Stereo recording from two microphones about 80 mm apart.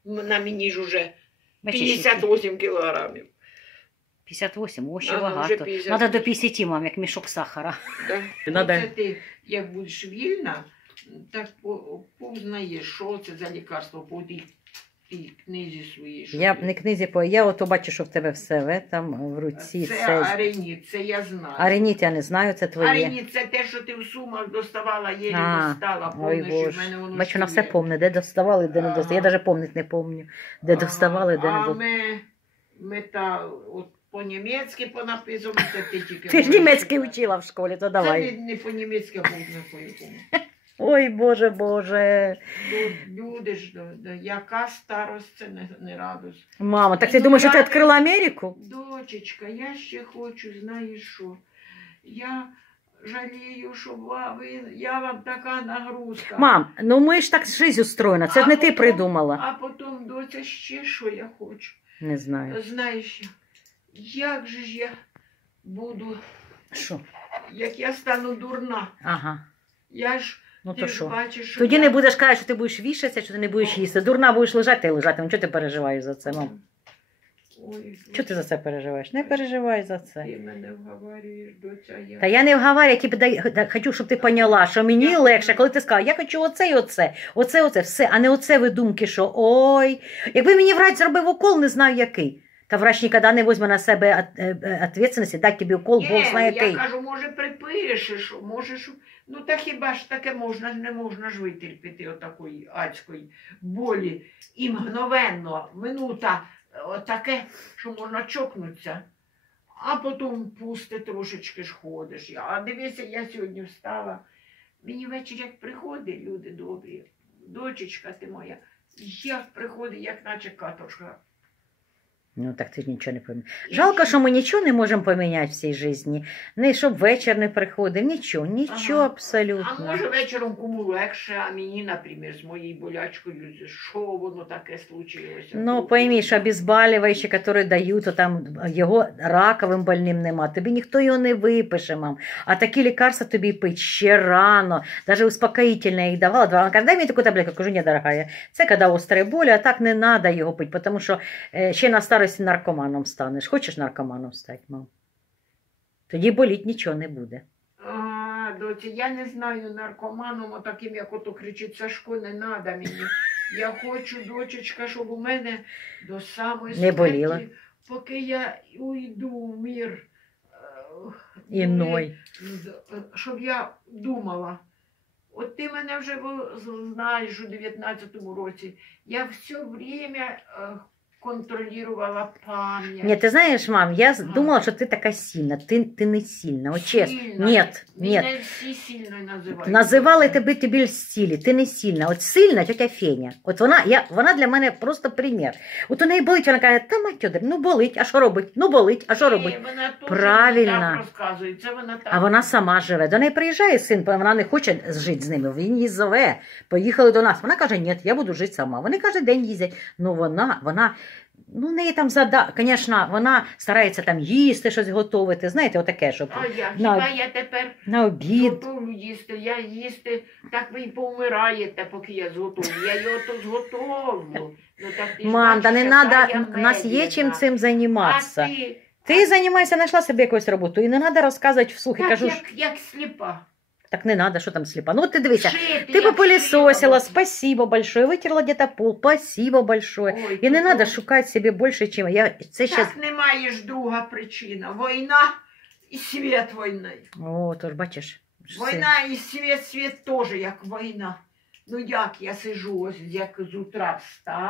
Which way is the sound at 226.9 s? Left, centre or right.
Centre.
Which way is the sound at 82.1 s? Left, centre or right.
Right.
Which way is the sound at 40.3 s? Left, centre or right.
Right.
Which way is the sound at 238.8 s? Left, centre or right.
Centre.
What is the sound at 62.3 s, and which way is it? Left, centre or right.
Speech, right.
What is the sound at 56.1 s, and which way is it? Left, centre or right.
Speech, right.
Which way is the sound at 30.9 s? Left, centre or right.
Right.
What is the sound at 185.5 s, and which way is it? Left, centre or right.
Speech, centre.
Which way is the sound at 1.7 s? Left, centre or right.
Centre.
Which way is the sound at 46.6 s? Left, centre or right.
Right.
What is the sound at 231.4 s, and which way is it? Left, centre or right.
Speech, centre.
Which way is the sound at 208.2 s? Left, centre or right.
Right.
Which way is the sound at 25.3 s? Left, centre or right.
Right.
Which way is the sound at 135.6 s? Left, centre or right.
Centre.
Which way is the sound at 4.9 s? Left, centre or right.
Centre.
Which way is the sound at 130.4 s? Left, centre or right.
Centre.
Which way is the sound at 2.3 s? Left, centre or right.
Centre.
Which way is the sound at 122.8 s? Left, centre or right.
Right.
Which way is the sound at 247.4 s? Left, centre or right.
Centre.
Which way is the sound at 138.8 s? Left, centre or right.
Centre.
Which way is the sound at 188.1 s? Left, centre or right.
Centre.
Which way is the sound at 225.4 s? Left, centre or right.
Right.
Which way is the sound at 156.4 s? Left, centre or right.
Centre.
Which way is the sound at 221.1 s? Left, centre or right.
Right.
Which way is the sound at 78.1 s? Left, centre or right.
Centre.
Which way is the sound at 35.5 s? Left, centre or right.
Right.